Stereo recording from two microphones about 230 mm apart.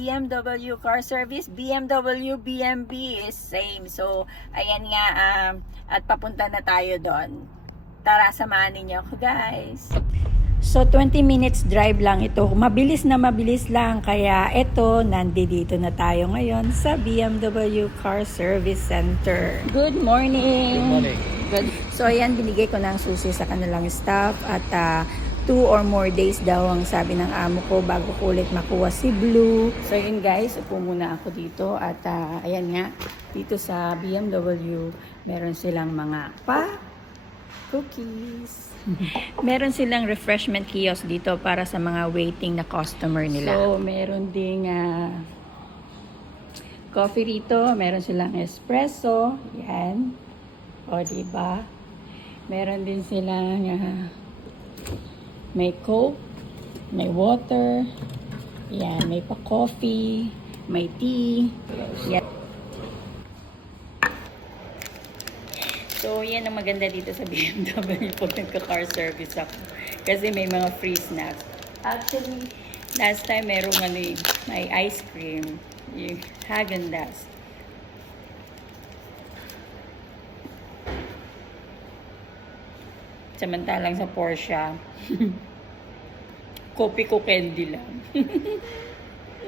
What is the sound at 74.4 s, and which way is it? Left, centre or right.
A woman's voice, centre.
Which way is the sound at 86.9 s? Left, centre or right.
Centre.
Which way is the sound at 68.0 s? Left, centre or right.
Centre.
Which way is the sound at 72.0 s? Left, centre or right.
Centre.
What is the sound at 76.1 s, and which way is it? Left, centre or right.
Speech, centre.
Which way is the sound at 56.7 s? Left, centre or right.
Right.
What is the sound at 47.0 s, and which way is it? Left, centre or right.
Speech, right.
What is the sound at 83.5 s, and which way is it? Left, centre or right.
A woman's voice, centre.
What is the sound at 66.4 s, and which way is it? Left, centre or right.
A woman's voice, centre.